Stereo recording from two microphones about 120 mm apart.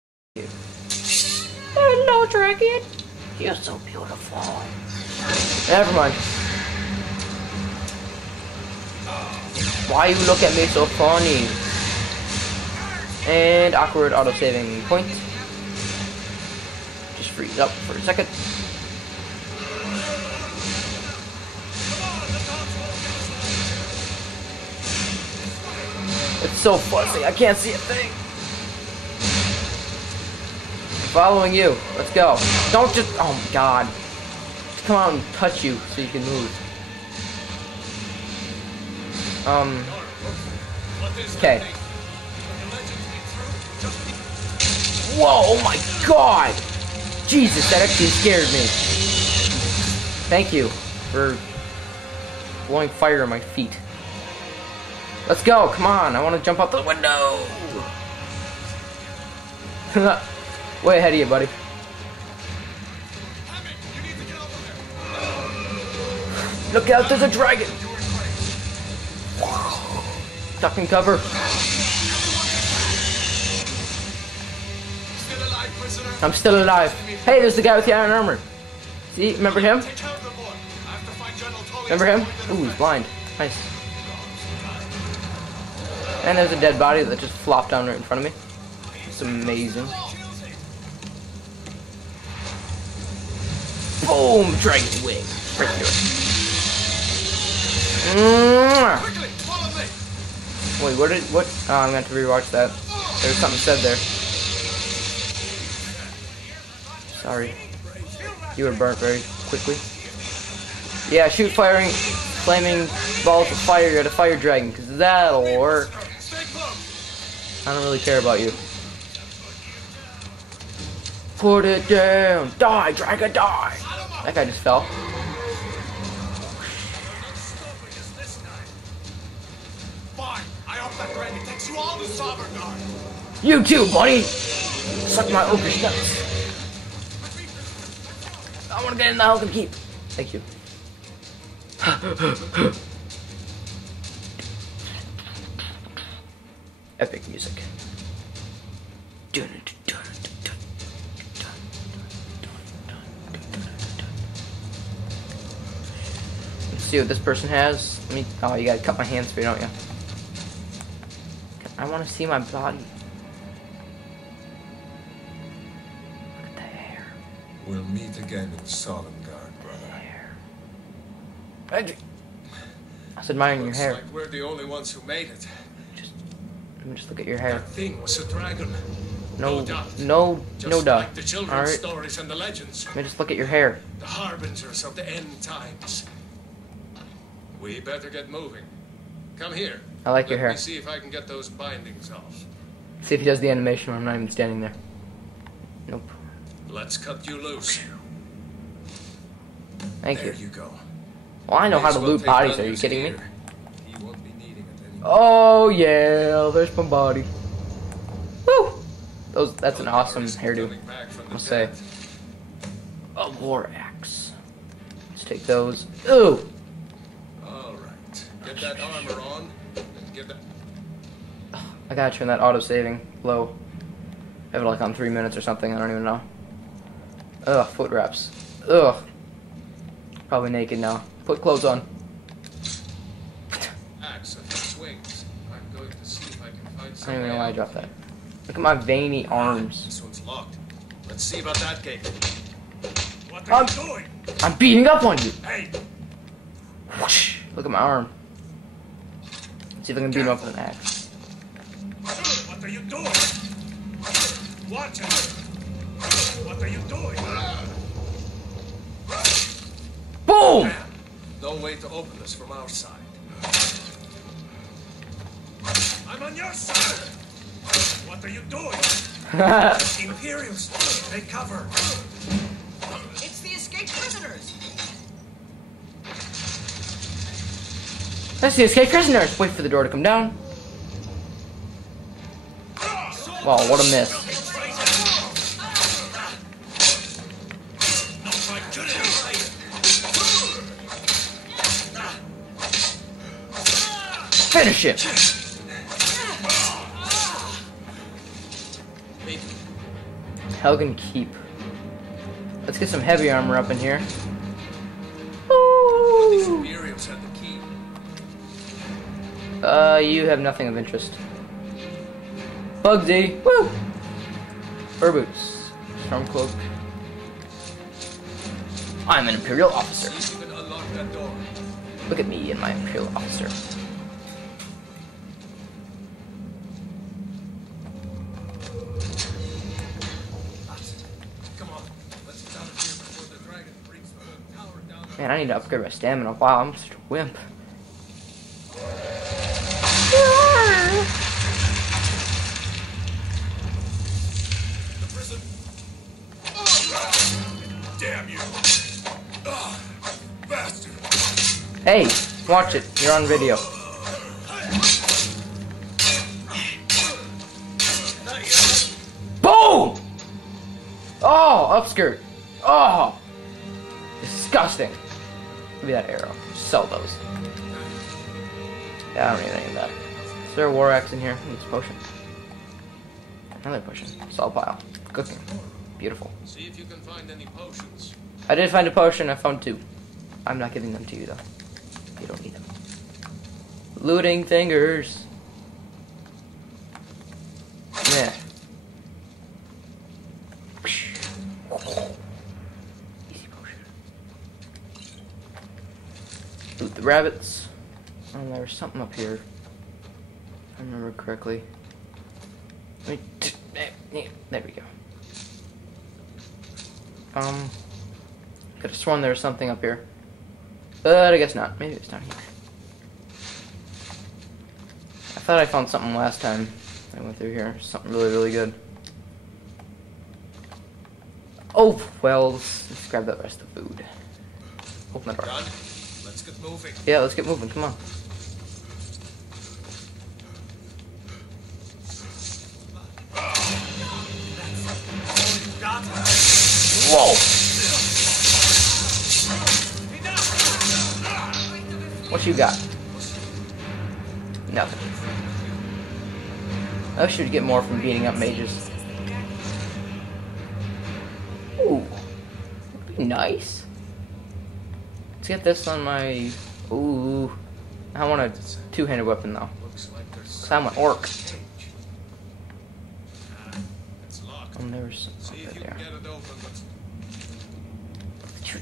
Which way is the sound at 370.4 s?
15° right (ahead or behind).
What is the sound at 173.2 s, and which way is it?
Speech, 15° right (ahead or behind).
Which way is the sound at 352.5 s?
15° right (ahead or behind).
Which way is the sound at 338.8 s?
Centre (ahead or behind).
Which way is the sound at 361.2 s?
15° right (ahead or behind).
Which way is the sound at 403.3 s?
15° right (ahead or behind).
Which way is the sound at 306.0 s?
Centre (ahead or behind).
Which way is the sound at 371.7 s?
10° right (ahead or behind).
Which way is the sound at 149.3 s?
15° right (ahead or behind).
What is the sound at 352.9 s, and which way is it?
Speech, centre (ahead or behind).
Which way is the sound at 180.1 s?
15° right (ahead or behind).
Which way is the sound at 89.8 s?
5° right (ahead or behind).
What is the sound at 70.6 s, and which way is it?
Speech, 15° right (ahead or behind).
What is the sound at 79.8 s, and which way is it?
Music, centre (ahead or behind).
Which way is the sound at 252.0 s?
Centre (ahead or behind).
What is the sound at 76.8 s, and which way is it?
Speech, centre (ahead or behind).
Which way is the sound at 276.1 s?
Centre (ahead or behind).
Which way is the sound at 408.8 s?
15° right (ahead or behind).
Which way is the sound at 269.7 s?
Centre (ahead or behind).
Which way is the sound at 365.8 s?
15° right (ahead or behind).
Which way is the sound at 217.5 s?
5° right (ahead or behind).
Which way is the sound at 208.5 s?
15° right (ahead or behind).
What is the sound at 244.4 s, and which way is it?
Speech, 15° right (ahead or behind).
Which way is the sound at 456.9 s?
25° right (ahead or behind).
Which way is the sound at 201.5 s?
15° right (ahead or behind).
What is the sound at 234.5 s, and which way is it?
Cutlery, centre (ahead or behind).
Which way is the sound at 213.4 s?
15° right (ahead or behind).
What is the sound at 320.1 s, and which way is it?
Music, centre (ahead or behind).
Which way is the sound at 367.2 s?
5° right (ahead or behind).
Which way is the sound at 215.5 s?
15° right (ahead or behind).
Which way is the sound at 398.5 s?
15° right (ahead or behind).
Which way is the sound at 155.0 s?
Centre (ahead or behind).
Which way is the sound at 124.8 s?
Centre (ahead or behind).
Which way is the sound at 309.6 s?
15° right (ahead or behind).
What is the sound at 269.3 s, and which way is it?
Speech, 15° right (ahead or behind).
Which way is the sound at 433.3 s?
Centre (ahead or behind).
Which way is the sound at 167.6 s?
Centre (ahead or behind).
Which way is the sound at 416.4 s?
Centre (ahead or behind).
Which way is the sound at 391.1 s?
Centre (ahead or behind).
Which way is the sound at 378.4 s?
15° right (ahead or behind).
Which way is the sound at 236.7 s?
10° right (ahead or behind).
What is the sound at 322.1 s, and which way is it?
Speech, 15° right (ahead or behind).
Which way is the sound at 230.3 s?
15° right (ahead or behind).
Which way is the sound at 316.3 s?
Centre (ahead or behind).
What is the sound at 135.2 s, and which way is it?
Speech, centre (ahead or behind).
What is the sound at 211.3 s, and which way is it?
Speech, 10° right (ahead or behind).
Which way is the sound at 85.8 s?
Centre (ahead or behind).